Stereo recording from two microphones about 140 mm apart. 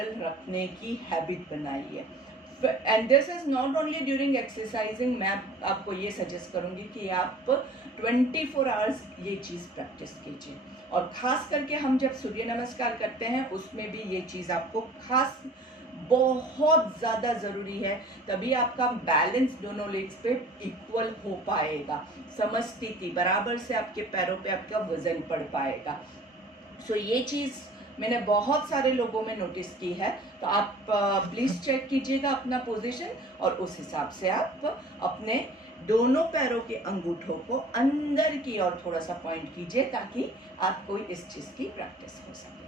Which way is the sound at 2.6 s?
30° left (ahead or behind).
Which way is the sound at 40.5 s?
30° left (ahead or behind).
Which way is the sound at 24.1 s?
30° left (ahead or behind).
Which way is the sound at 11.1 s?
30° left (ahead or behind).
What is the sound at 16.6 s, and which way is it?
A woman's voice, 30° left (ahead or behind).